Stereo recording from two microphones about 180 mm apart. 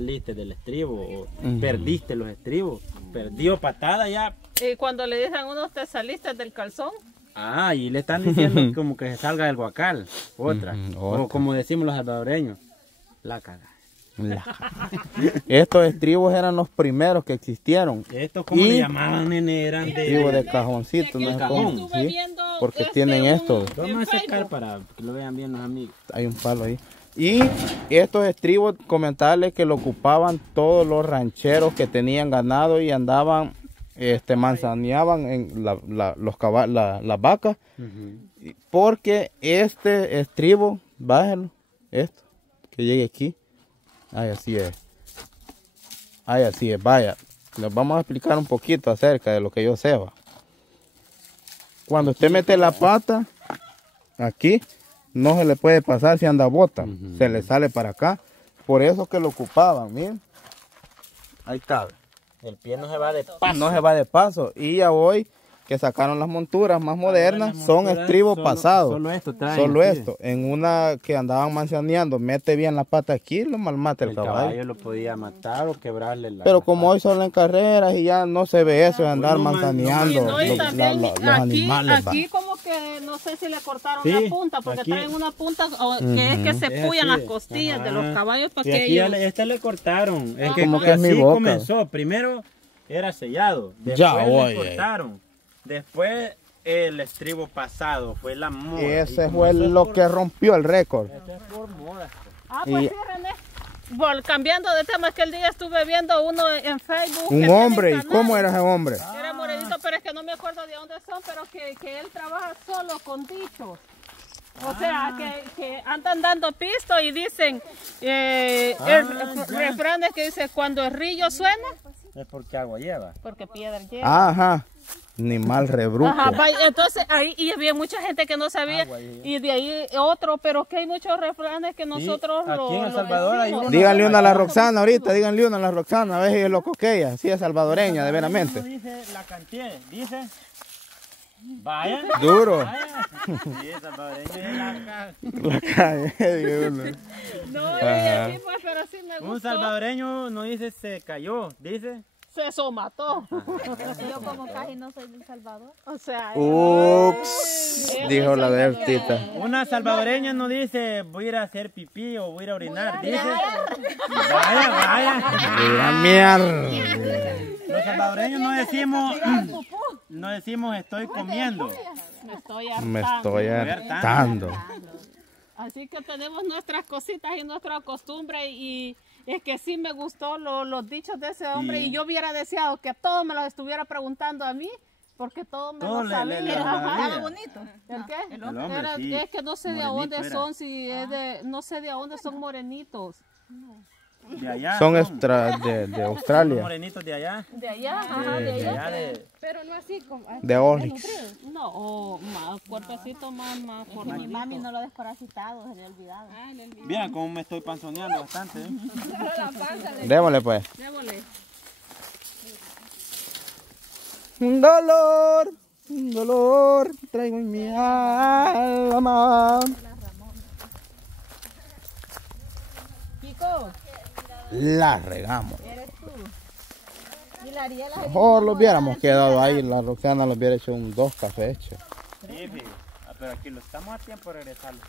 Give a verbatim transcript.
Saliste del estribo o uh-huh. perdiste los estribos, perdió patada ya. Y cuando le dicen a uno, te saliste del calzón. Ah, y le están diciendo como que se salga del guacal, otra. Uh-huh, otra. O como decimos los salvadoreños, la caga. La... Estos estribos eran los primeros que existieron. ¿Estos cómo y... le llamaban, nene? Eran de... Estribos de cajoncito, ¿no? Cajón. ¿Sí? Porque este tienen un... esto. Vamos a sacar para que lo vean bien los amigos. Hay un palo ahí. Y estos estribos, comentarles que lo ocupaban todos los rancheros que tenían ganado y andaban, este, manzaneaban en la, la, los caballos, la, las vacas, uh-huh. porque este estribo, bájenlo, esto, que llegue aquí, ay, así es, ay, así es, vaya, les vamos a explicar un poquito acerca de lo que yo sé, va. Cuando usted mete la pata aquí, no se le puede pasar si anda bota, uh-huh. se le sale para acá, por eso que lo ocupaban, miren, ahí está. El pie no se va de paso. No se va de paso, y ya hoy que sacaron las monturas más modernas, monturas son estribos solo, pasados, solo esto traen, solo esto, en una que andaban manzaneando, mete bien la pata aquí, lo malmata el, el caballo. El caballo lo podía matar o quebrarle la... Pero la como pata. Hoy son en carreras y ya no se ve eso de andar no, manzaneando no, no, los, la, la, aquí, los animales. Aquí va. Como que no sé si le cortaron sí, la punta, porque aquí, traen una punta que uh-huh. es que se es puyan las costillas Ajá. de los caballos para y que ellos... Le, esta le cortaron, es que, como que así es mi boca. Comenzó, primero era sellado, después ya, le oye. cortaron. Después el estribo pasado fue la moda. Ese fue lo por... que rompió el récord. Ese es por moda. Ah, pues y... sí, René. Bueno, cambiando de tema, es que el día estuve viendo uno en Facebook. Un hombre, ¿y cómo era ese hombre? Ah. Era morenito, pero es que no me acuerdo de dónde son, pero que, que él trabaja solo con dichos. O sea, que, que andan dando pisto y dicen, eh, ah, el refrán es que dice, cuando el rillo suena. Es porque agua lleva. Porque piedra lleva. Ajá. Ni mal rebruco. Ajá, entonces ahí y había mucha gente que no sabía ah, y de ahí otro, pero que hay muchos refranes que nosotros sí, aquí lo, en El Salvador hay uno. Díganle una a la Roxana ahorita, díganle una a la Roxana, a ver si es lo coqueya, si es salvadoreña, de veramente. Dice la cantidad, dice, vaya. Duro. Vaya. Sí, es salvadoreña. La calle. No, sí, pues, pero sí me gustó. Un salvadoreño no dice se cayó, dice. Se somató. Yo como casi no soy de El Salvador. O sea... Ups, eh, dijo la Bertita. Una salvadoreña no dice voy a ir a hacer pipí o voy a ir a orinar. Dice... Vaya, vaya. Mira, mierda. Los salvadoreños no decimos... No decimos estoy comiendo. Me estoy hartando. Me estoy hartando. Así que tenemos nuestras cositas y nuestra costumbre y... Es que sí me gustó lo, los dichos de ese hombre sí. y yo hubiera deseado que todo me lo estuviera preguntando a mí, porque todo me todo lo sabía. Era bonito. ¿El qué? El hombre, Era, sí. Es que no sé Morenito de dónde era. son, si ah. es de, no sé de dónde son morenitos. De allá. Son, son. Extra, de, de Australia. Son morenitos de allá. De allá, ajá, de, de allá. De allá de... Pero no así como... De Onyx. No, o más cuerpecito, más, más por mi mami no lo ha desparasitado, se le ha olvidado. Ah, le olvidó. Vean cómo me estoy panzoneando bastante. ¿eh? Démosle pues. Démosle. Un dolor, un dolor traigo en mi alma. Chico. La regamos. ¿Eres tú? ¿Y la Ariela? Mejor lo hubiéramos quedado ahí, la Roxana lo hubiera hecho un dos cafés hechos. Sí, sí. Ah, pero aquí lo estamos a tiempo de regresarlo.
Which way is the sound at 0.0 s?
30° left (ahead or behind).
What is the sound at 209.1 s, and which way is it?
Speech, 45° right (ahead or behind).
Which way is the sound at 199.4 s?
60° right (ahead or behind).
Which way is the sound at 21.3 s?
25° left (ahead or behind).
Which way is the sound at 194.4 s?
15° left (ahead or behind).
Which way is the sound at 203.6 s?
45° right (ahead or behind).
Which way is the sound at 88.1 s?
25° right (ahead or behind).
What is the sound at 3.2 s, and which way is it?
Speech, 75° left (ahead or behind).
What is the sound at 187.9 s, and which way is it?
A woman's voice, 20° right (ahead or behind).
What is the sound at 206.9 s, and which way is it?
Speech, centre (ahead or behind).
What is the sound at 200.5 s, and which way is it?
Speech, 5° right (ahead or behind).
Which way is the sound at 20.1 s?
10° left (ahead or behind).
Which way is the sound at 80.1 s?
Centre (ahead or behind).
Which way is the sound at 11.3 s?
25° left (ahead or behind).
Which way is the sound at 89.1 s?
55° left (ahead or behind).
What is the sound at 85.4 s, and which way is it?
Speech, 20° right (ahead or behind).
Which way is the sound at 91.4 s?
55° left (ahead or behind).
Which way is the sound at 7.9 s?
15° left (ahead or behind).